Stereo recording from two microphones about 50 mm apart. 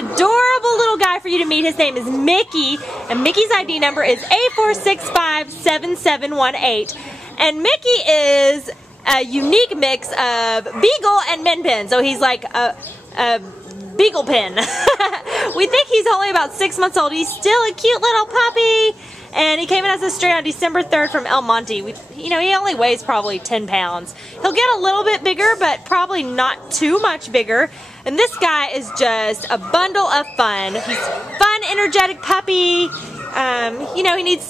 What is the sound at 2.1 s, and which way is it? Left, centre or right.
A woman's voice, centre.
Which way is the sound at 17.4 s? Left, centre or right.
Centre.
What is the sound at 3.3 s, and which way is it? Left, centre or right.
A woman's voice, centre.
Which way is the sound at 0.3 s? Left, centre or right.
Centre.